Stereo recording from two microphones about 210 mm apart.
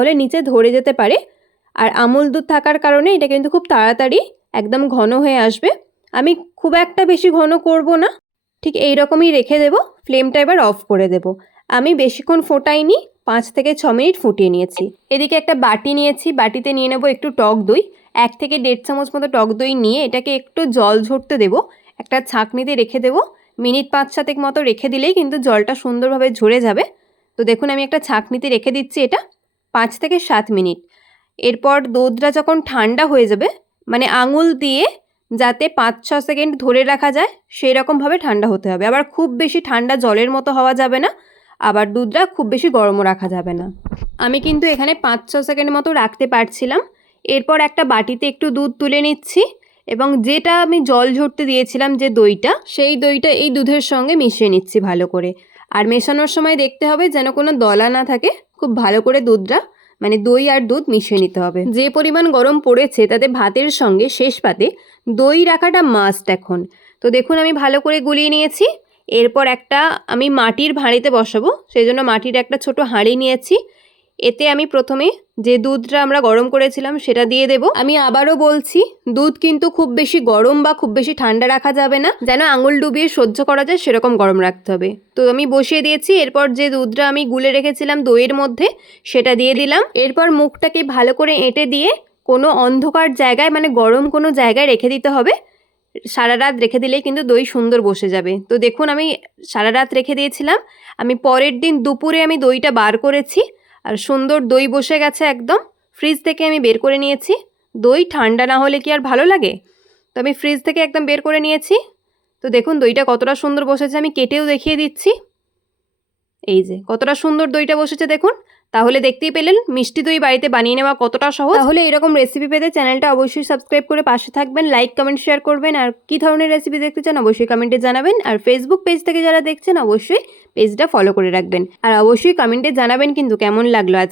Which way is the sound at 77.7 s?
20° left (ahead or behind).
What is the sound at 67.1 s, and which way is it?
A woman's voice, 5° left (ahead or behind).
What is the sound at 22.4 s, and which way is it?
A woman's voice, 5° left (ahead or behind).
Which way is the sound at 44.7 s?
20° left (ahead or behind).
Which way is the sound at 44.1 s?
20° left (ahead or behind).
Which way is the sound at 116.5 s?
5° right (ahead or behind).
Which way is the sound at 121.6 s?
15° left (ahead or behind).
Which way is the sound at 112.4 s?
5° right (ahead or behind).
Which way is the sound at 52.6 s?
20° left (ahead or behind).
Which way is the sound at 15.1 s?
10° left (ahead or behind).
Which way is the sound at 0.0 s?
10° left (ahead or behind).